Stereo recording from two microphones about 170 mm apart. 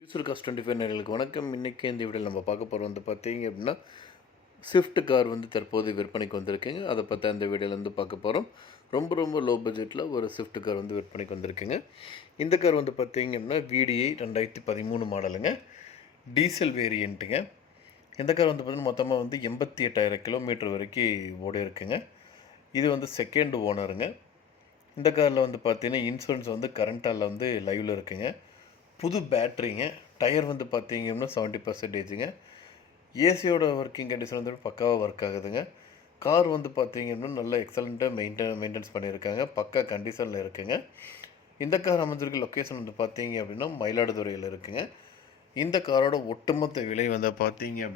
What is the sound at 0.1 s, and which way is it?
Speech, 30° left (ahead or behind).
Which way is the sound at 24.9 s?
35° left (ahead or behind).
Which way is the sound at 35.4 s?
30° left (ahead or behind).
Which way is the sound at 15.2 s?
45° left (ahead or behind).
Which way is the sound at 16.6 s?
35° left (ahead or behind).